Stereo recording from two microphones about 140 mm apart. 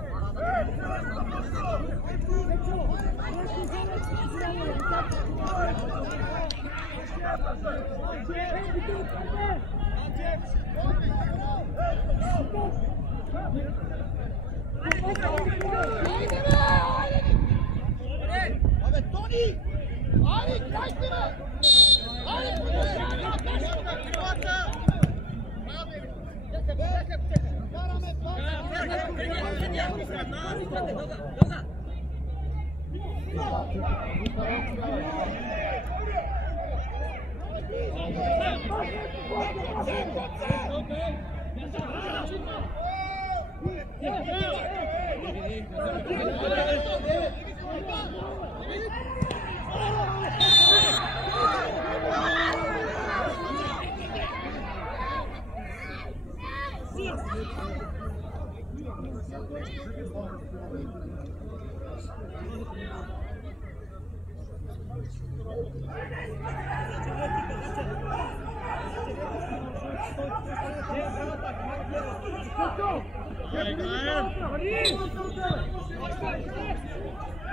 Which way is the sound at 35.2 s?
65° right (ahead or behind).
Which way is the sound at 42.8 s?
65° right (ahead or behind).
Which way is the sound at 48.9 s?
70° left (ahead or behind).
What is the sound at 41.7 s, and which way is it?
Chatter, 15° left (ahead or behind).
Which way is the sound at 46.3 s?
45° left (ahead or behind).